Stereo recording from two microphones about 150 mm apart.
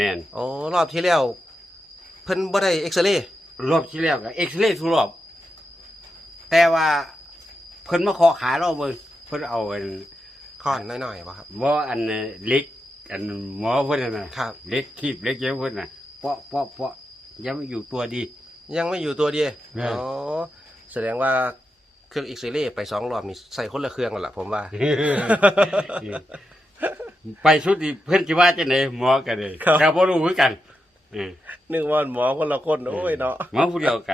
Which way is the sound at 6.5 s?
Centre (ahead or behind).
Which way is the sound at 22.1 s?
Centre (ahead or behind).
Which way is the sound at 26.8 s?
10° right (ahead or behind).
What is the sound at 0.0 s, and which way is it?
Speech, 5° right (ahead or behind).